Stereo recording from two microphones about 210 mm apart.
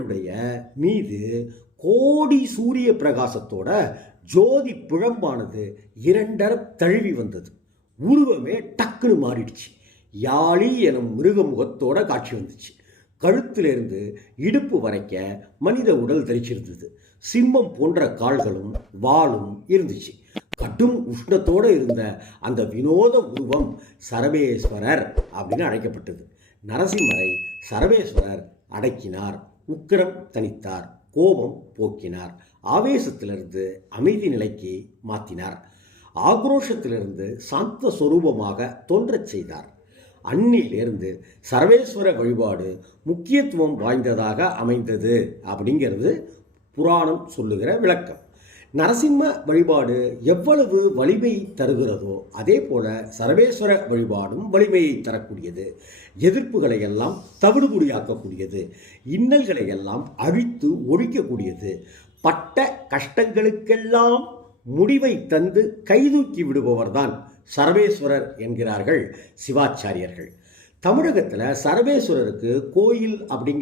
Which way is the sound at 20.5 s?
45° right (ahead or behind).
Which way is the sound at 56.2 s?
50° right (ahead or behind).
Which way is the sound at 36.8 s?
45° right (ahead or behind).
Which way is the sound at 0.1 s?
50° right (ahead or behind).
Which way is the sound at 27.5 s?
45° right (ahead or behind).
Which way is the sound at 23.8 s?
45° right (ahead or behind).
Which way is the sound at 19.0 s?
45° right (ahead or behind).